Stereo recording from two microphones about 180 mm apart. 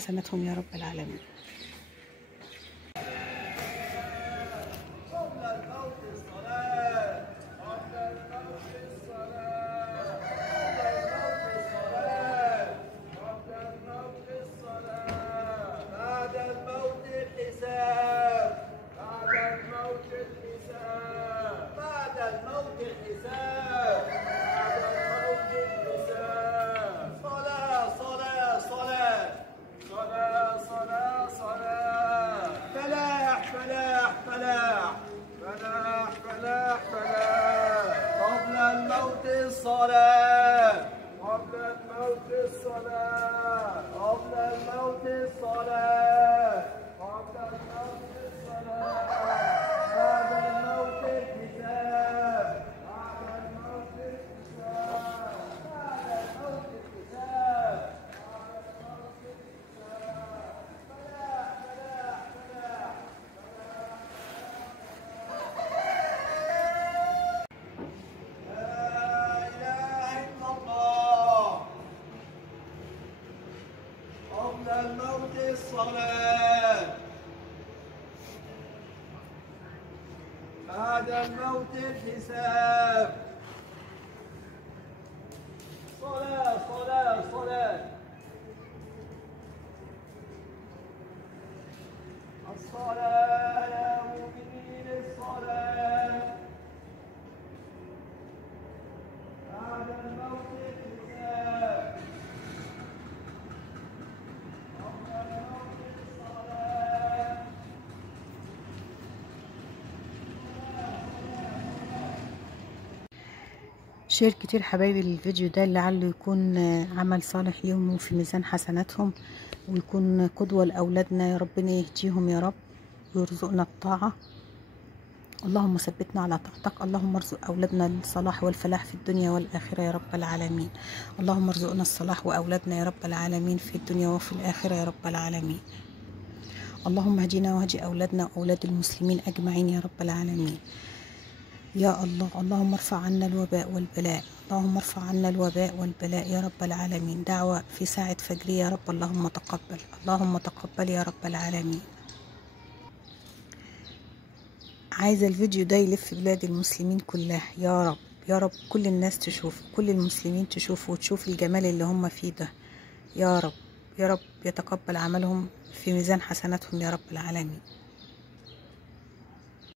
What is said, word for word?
سنتهم يا رب العالمين. الصلاة قبل الموت الصلاة قبل الموت الصلاة قبل الموت الصلاة بعد الموت الحساب بعد الموت الحساب بعد الموت الحساب بعد الموت الحساب فلاح فلاح فلاح الموت الصلاة بعد الموت الحساب صلاة صلاة صلاة الصلاة يا مؤمنين الصلاة بعد الموت الحساب شير كتير حبايبي للفيديو ده لعله يكون عمل صالح يوم في ميزان حسناتهم ويكون قدوة لأولادنا. يا ربنا يهديهم يا رب ويرزقنا الطاعة. اللهم ثبتنا على طاعتك. اللهم ارزق أولادنا الصلاح والفلاح في الدنيا والآخرة يا رب العالمين. اللهم ارزقنا الصلاح وأولادنا يا رب العالمين في الدنيا وفي الآخرة يا رب العالمين. اللهم اهدنا واهدي أولادنا وأولاد المسلمين أجمعين يا رب العالمين يا الله. اللهم ارفع عنا الوباء والبلاء. اللهم ارفع عنا الوباء والبلاء يا رب العالمين. دعوة في ساعة فجرية يا رب. اللهم تقبل اللهم تقبل يا رب العالمين. عايزة الفيديو ده يلف بلاد المسلمين كلها يا رب يا رب. كل الناس تشوف كل المسلمين تشوف وتشوف الجمال اللي هم فيه ده يا رب يا رب. يتقبل عملهم في ميزان حسناتهم يا رب العالمين.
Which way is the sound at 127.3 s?
15° left (ahead or behind).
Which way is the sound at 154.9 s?
15° left (ahead or behind).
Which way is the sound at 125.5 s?
20° left (ahead or behind).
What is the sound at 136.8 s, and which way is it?
A woman's voice, 15° left (ahead or behind).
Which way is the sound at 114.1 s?
15° left (ahead or behind).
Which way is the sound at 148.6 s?
15° left (ahead or behind).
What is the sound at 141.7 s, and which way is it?
Speech, 20° left (ahead or behind).